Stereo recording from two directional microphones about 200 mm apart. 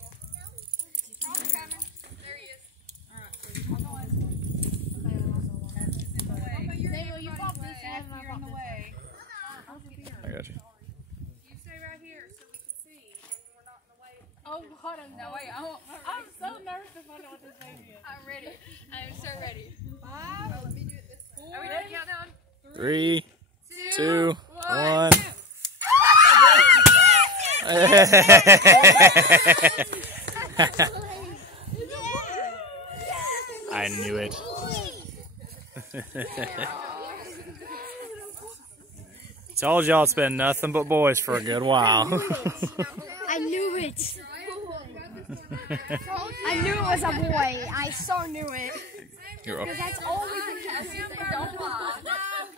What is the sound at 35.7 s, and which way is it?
Speech, 10° right (ahead or behind).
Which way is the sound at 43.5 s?
35° left (ahead or behind).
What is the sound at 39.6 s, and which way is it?
Speech, 10° right (ahead or behind).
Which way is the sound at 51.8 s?
30° right (ahead or behind).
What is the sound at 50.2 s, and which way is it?
Chatter, 50° right (ahead or behind).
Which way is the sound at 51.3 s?
5° right (ahead or behind).